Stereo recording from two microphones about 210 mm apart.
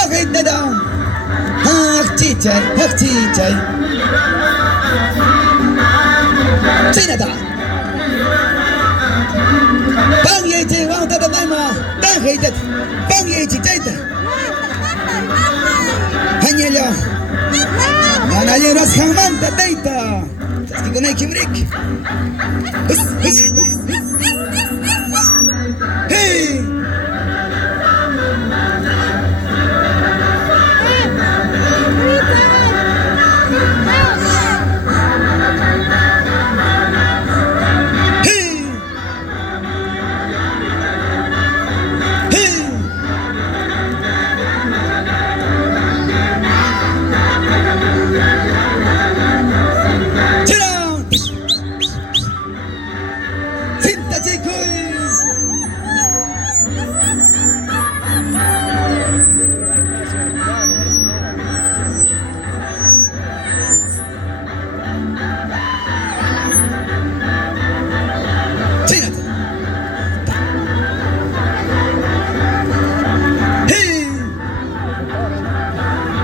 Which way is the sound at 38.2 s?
45° right (ahead or behind).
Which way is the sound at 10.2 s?
30° right (ahead or behind).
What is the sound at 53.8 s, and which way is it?
Music, 30° right (ahead or behind).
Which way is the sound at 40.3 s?
65° right (ahead or behind).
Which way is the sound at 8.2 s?
60° right (ahead or behind).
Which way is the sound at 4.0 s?
65° right (ahead or behind).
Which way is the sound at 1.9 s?
30° right (ahead or behind).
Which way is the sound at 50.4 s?
30° right (ahead or behind).